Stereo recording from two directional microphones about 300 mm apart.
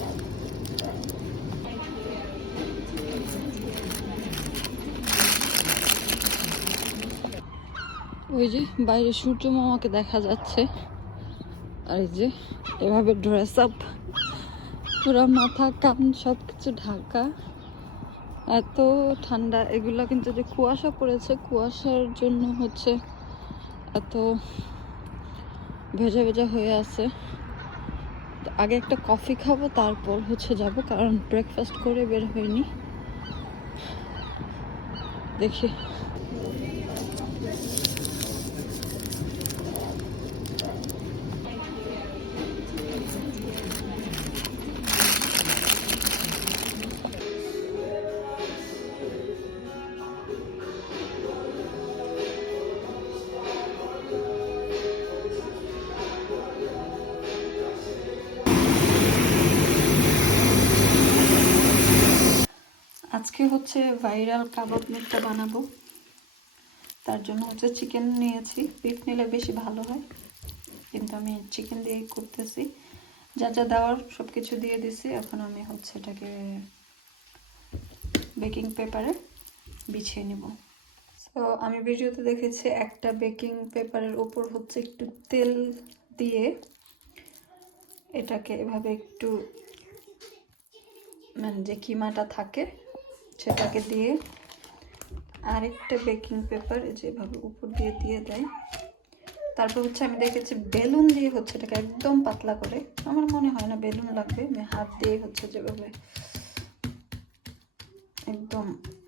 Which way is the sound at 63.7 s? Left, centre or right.
Centre.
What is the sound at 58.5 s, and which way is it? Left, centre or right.
Vehicle, right.